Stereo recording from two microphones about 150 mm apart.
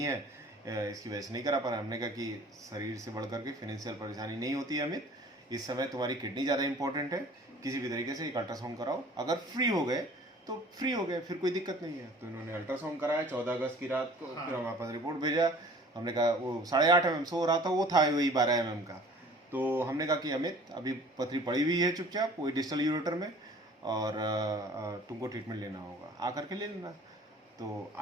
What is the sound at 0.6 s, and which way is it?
Speech, 25° right (ahead or behind).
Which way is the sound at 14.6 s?
20° right (ahead or behind).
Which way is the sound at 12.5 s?
15° right (ahead or behind).